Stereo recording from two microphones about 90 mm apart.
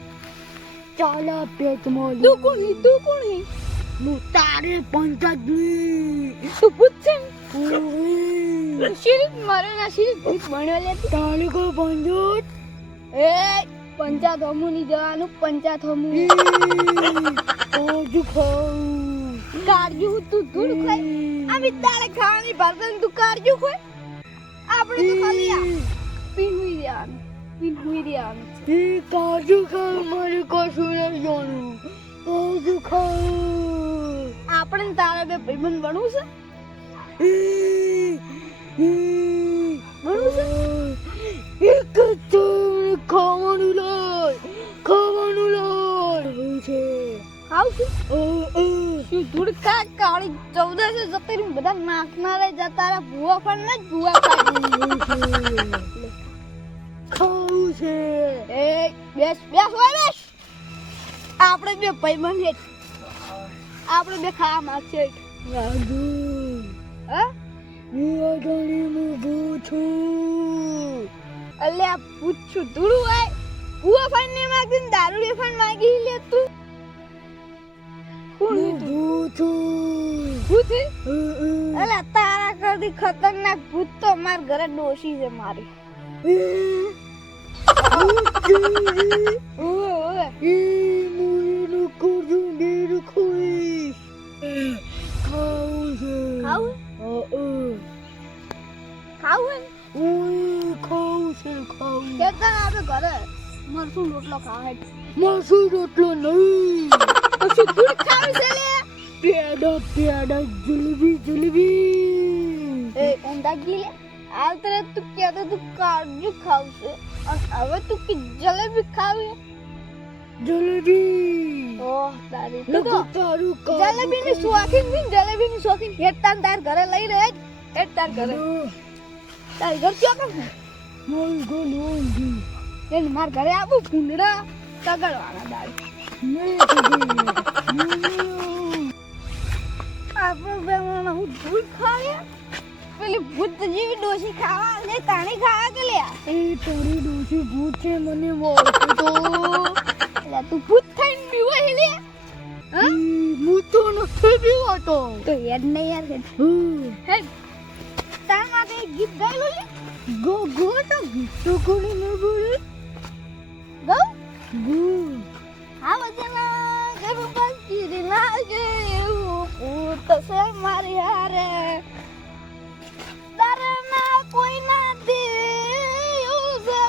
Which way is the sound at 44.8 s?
40° right (ahead or behind).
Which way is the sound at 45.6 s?
35° right (ahead or behind).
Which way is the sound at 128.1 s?
10° right (ahead or behind).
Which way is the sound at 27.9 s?
5° right (ahead or behind).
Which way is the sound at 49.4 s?
10° left (ahead or behind).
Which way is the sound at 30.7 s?
45° right (ahead or behind).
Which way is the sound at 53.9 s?
Centre (ahead or behind).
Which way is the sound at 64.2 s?
5° right (ahead or behind).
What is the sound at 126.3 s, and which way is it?
A woman's voice, 40° right (ahead or behind).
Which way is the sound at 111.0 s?
70° right (ahead or behind).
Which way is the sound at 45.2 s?
20° right (ahead or behind).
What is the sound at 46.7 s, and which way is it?
Music, centre (ahead or behind).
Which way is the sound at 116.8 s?
Centre (ahead or behind).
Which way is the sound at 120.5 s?
5° right (ahead or behind).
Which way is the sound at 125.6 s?
25° right (ahead or behind).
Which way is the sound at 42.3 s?
55° right (ahead or behind).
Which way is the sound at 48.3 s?
45° right (ahead or behind).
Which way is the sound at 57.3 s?
80° right.